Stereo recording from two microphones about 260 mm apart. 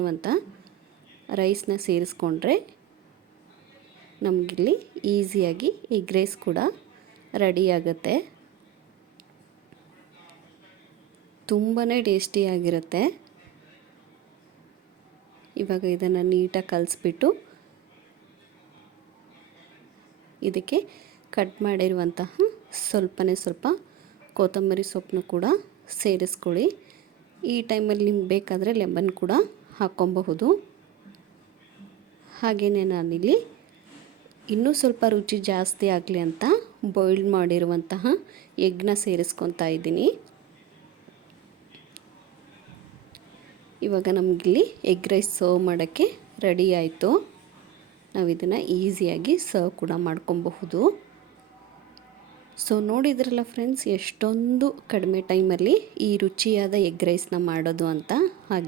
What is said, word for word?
ಅಂತ ರೈಸ್ನ ಸೇರಿಸ್ಕೊಂಡ್ರೆ ನಮಗಿಲ್ಲಿ ಈಸಿಯಾಗಿ ಎಗ್ ರೈಸ್ ಕೂಡ ರೆಡಿ ಆಗುತ್ತೆ. ತುಂಬಾ ಟೇಸ್ಟಿಯಾಗಿರುತ್ತೆ. ಇವಾಗ ಇದನ್ನು ನೀಟಾಗಿ ಕಲಿಸ್ಬಿಟ್ಟು ಇದಕ್ಕೆ ಕಟ್ ಮಾಡಿರುವಂತಹ ಸ್ವಲ್ಪನೇ ಸ್ವಲ್ಪ ಕೊತ್ತಂಬರಿ ಸೊಪ್ಪನ್ನು ಕೂಡ ಸೇರಿಸ್ಕೊಳ್ಳಿ. ಈ ಟೈಮಲ್ಲಿ ನಿಮ್ಗೆ ಬೇಕಾದರೆ ಲೆಮನ್ ಕೂಡ ಹಾಕ್ಕೊಬಹುದು. ಹಾಗೆಯೇ ನಾನಿಲ್ಲಿ ಇನ್ನೂ ಸ್ವಲ್ಪ ರುಚಿ ಜಾಸ್ತಿ ಆಗಲಿ ಅಂತ ಬಾಯ್ಲ್ ಮಾಡಿರುವಂತಹ ಎಗ್ನ ಸೇರಿಸ್ಕೊತಾ ಇದ್ದೀನಿ. ಇವಾಗ ನಮಗಿಲ್ಲಿ ಎಗ್ ರೈಸ್ ಸರ್ವ್ ಮಾಡೋಕ್ಕೆ ರೆಡಿ ಆಯಿತು. ನಾವು ಇದನ್ನು ಈಸಿಯಾಗಿ ಸರ್ವ್ ಕೂಡ ಮಾಡ್ಕೊಬಹುದು. ಸೊ ನೋಡಿದ್ರಲ್ಲ ಫ್ರೆಂಡ್ಸ್, ಎಷ್ಟೊಂದು ಕಡಿಮೆ ಟೈಮಲ್ಲಿ ಈ ರುಚಿಯಾದ ಎಗ್ ರೈಸ್ನ ಮಾಡೋದು ಅಂತ. ಹಾಗೆ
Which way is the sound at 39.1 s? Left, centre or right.
Right.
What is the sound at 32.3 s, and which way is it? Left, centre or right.
A woman's voice, right.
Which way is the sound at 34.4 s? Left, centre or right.
Right.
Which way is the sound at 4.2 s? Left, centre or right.
Right.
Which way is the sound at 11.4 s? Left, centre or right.
Right.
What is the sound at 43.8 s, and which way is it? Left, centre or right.
A woman's voice, right.